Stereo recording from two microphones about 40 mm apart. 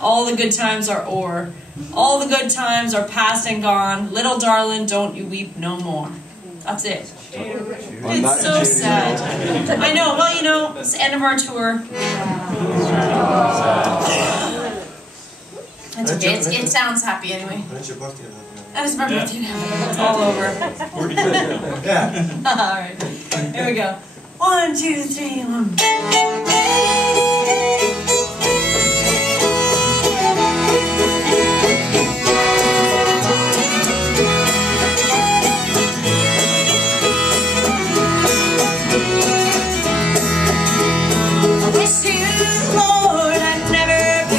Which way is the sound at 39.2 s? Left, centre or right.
Centre.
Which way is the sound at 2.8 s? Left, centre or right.
Centre.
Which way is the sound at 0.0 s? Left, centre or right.
Right.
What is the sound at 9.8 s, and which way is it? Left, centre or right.
A woman's voice, centre.